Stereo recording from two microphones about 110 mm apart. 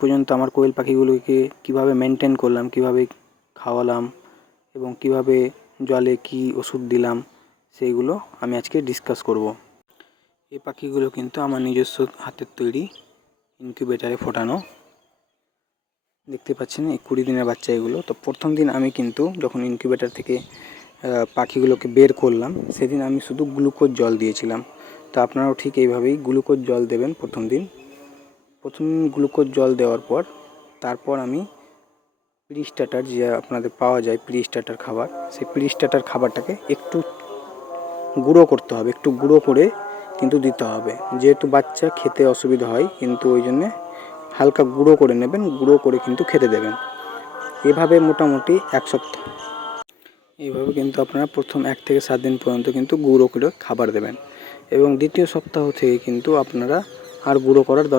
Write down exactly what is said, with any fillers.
পর্যন্ত আমার কোয়েল পাখিগুলোকে কিভাবে মেনটেন করলাম, কিভাবে খাওয়ালাম এবং কিভাবে জলে কি ওষুধ দিলাম সেইগুলো আমি আজকে ডিসকাস করব। এই পাখিগুলো কিন্তু আমার নিজস্ব হাতের তৈরি ইনকিউবেটারে ফোটানো। দেখতে পাচ্ছেন এই কুড়ি দিনের বাচ্চা এগুলো। তো প্রথম দিন আমি কিন্তু যখন ইনকিউবেটার থেকে পাখিগুলোকে বের করলাম সেদিন আমি শুধু গ্লুকোজ জল দিয়েছিলাম। তো আপনারাও ঠিক এইভাবেই গ্লুকোজ জল দেবেন প্রথম দিন। প্রথম দিন গ্লুকোজ জল দেওয়ার পর তারপর আমি প্রি স্টার্টার যে আপনাদের পাওয়া যায় প্রি স্টার্টার খাবার, সেই প্রি স্টার্টার খাবারটাকে একটু গুঁড়ো করতে হবে, একটু গুঁড়ো করে কিন্তু দিতে হবে। যেহেতু বাচ্চা খেতে অসুবিধা হয় কিন্তু ওই জন্যে হালকা গুঁড়ো করে নেবেন, গুঁড়ো করে কিন্তু খেতে দেবেন। এভাবে মোটামুটি এক সপ্তাহ এইভাবে কিন্তু আপনারা প্রথম এক থেকে সাত দিন পর্যন্ত কিন্তু গুঁড়ো করে খাবার দেবেন এবং দ্বিতীয় সপ্তাহ থেকে কিন্তু আপনারা আর গুঁড়ো করার দরকার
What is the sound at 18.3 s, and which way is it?
Speech, 30° left (ahead or behind).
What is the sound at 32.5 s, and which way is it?
Speech, 15° left (ahead or behind).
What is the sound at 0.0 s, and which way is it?
Speech, 30° left (ahead or behind).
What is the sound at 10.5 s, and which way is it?
Speech, 40° left (ahead or behind).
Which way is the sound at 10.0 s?
45° left (ahead or behind).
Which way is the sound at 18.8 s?
15° left (ahead or behind).